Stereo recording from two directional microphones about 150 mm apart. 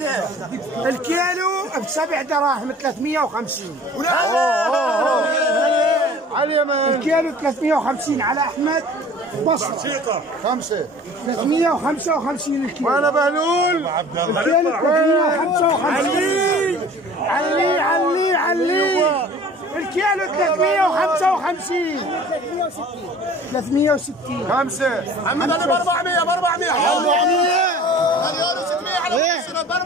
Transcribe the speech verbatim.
الكيلو بسبع دراهم ثلاثمية وخمسين. الكيلو ثلاثمية وخمسين على احمد بصره خمسه ثلاثمية وخمسة وخمسين الكيلو. وانا بهلول الكيلو ثلاثمية وخمسة وخمسين. علي علي علي الكيلو ثلاثمية وخمسة وخمسين. ثلاثمية وستين خمسه. محمد انا ب أربعمية ب أربعمية أربعمية مليون وستمية على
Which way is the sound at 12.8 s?
15° right (ahead or behind).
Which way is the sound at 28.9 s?
10° left (ahead or behind).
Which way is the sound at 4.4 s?
5° right (ahead or behind).